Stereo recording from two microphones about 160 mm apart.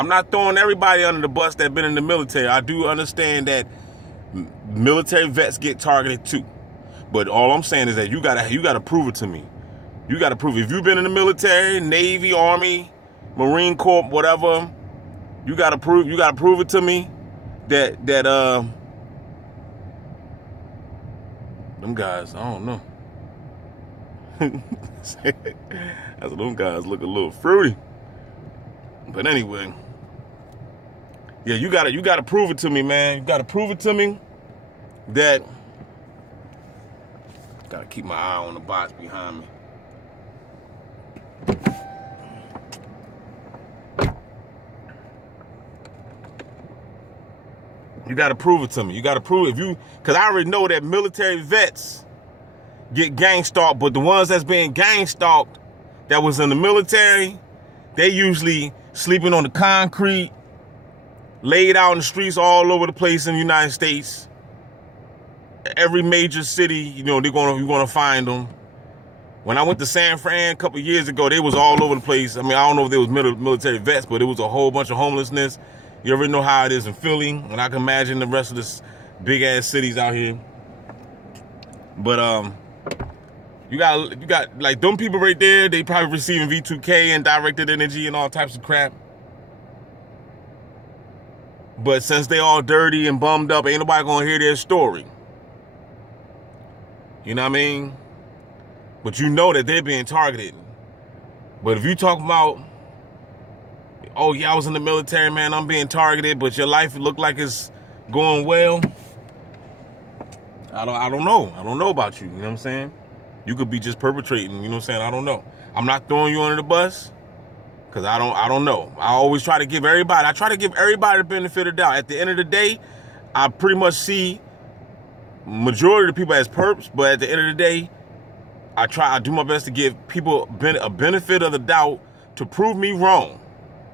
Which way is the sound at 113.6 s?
20° right (ahead or behind).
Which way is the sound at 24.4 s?
30° right (ahead or behind).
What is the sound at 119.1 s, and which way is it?
Speech, 20° right (ahead or behind).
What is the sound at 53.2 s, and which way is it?
A man's voice, 20° right (ahead or behind).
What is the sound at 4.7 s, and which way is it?
Speech, 30° right (ahead or behind).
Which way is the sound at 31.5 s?
25° right (ahead or behind).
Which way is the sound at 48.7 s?
45° right (ahead or behind).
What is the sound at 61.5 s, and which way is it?
A man's voice, 20° right (ahead or behind).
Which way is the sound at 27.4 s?
20° right (ahead or behind).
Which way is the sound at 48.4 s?
25° right (ahead or behind).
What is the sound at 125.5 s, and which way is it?
Speech, 25° right (ahead or behind).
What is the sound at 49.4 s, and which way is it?
A man's voice, 30° right (ahead or behind).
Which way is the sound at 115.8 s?
20° right (ahead or behind).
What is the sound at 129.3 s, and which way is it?
Speech, 20° right (ahead or behind).